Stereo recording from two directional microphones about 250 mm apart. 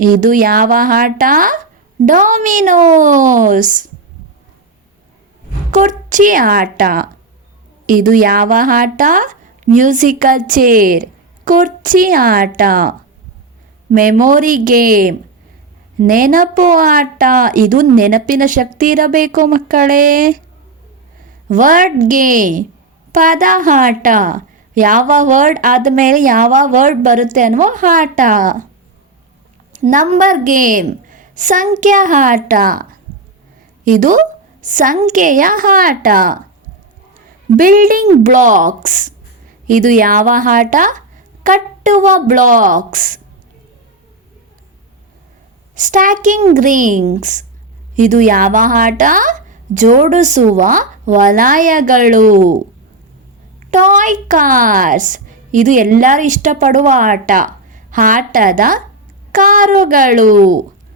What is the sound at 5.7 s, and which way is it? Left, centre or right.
Speech, right.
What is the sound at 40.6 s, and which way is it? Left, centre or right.
A woman's voice, right.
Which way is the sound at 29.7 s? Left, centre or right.
Right.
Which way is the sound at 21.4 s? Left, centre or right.
Right.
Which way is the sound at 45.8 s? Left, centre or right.
Right.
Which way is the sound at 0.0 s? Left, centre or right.
Right.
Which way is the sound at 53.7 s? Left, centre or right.
Right.